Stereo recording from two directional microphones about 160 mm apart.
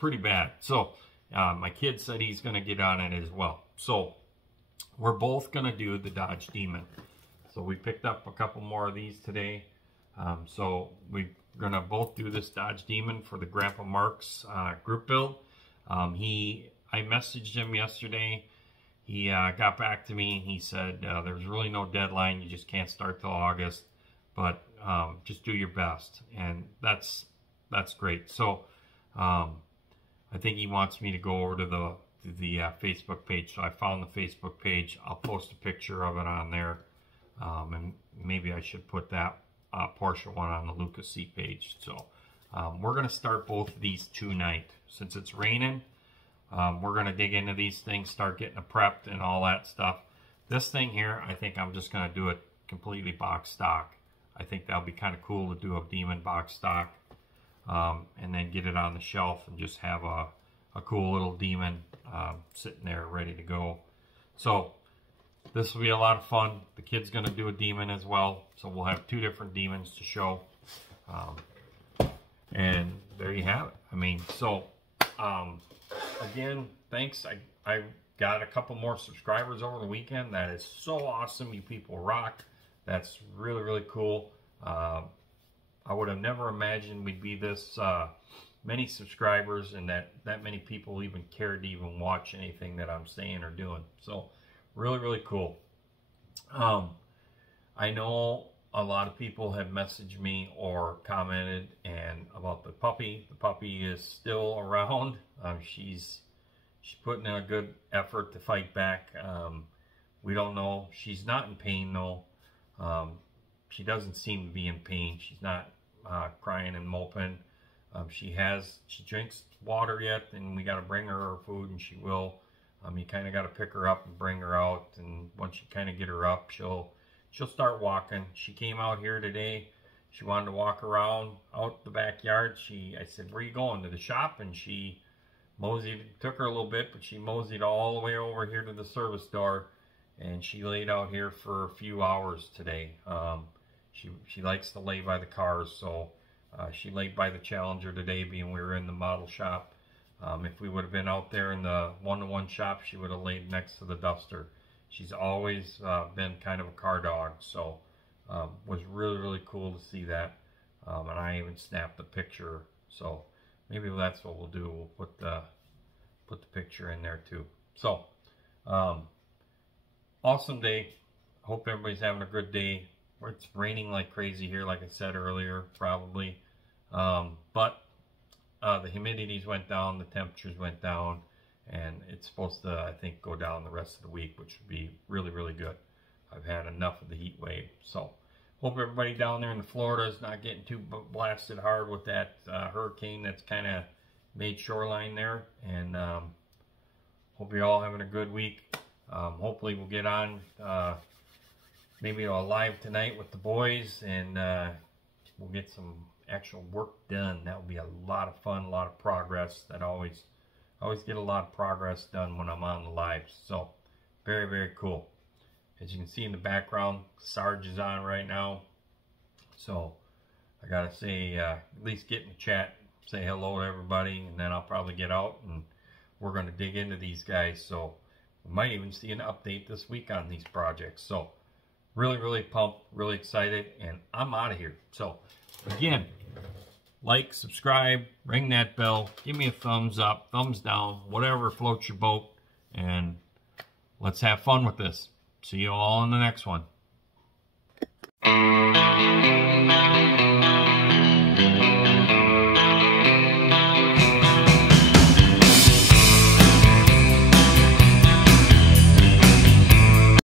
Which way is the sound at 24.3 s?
10° left (ahead or behind).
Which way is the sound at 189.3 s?
5° left (ahead or behind).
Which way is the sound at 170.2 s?
5° left (ahead or behind).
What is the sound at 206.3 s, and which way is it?
Speech, 10° left (ahead or behind).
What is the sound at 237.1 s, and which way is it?
Speech, 15° left (ahead or behind).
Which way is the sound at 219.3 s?
5° left (ahead or behind).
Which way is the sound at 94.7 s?
5° left (ahead or behind).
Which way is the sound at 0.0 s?
10° left (ahead or behind).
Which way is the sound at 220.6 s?
5° left (ahead or behind).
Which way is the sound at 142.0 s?
5° left (ahead or behind).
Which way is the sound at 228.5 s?
5° left (ahead or behind).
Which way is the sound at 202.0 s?
5° left (ahead or behind).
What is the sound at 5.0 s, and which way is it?
Speech, 10° left (ahead or behind).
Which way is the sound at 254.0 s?
Centre (ahead or behind).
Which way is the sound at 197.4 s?
5° left (ahead or behind).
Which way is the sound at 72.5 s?
10° left (ahead or behind).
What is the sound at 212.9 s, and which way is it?
Speech, 5° left (ahead or behind).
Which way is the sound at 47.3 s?
10° left (ahead or behind).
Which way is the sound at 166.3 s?
10° left (ahead or behind).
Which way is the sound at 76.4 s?
5° left (ahead or behind).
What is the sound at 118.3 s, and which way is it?
Speech, 5° left (ahead or behind).